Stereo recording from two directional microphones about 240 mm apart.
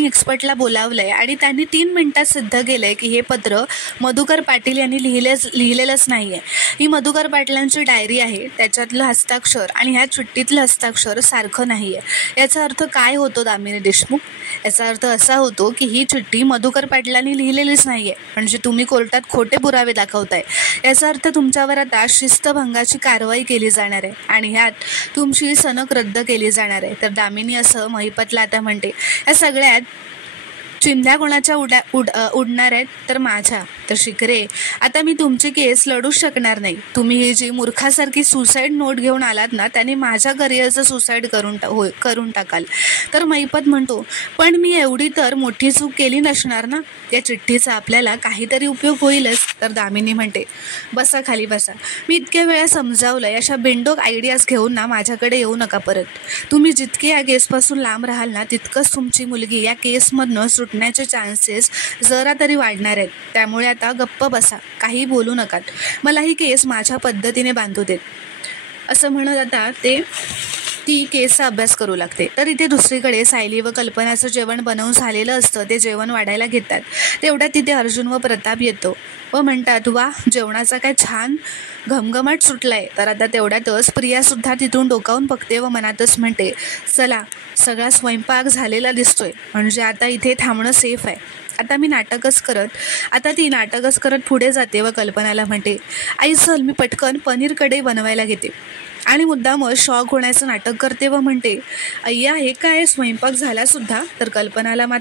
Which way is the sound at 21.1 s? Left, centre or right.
Right.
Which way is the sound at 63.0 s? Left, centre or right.
Right.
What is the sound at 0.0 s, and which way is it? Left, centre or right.
Speech, right.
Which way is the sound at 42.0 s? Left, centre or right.
Right.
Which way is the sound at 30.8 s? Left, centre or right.
Right.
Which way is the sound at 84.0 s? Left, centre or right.
Right.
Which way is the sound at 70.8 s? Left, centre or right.
Right.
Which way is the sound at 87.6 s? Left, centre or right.
Right.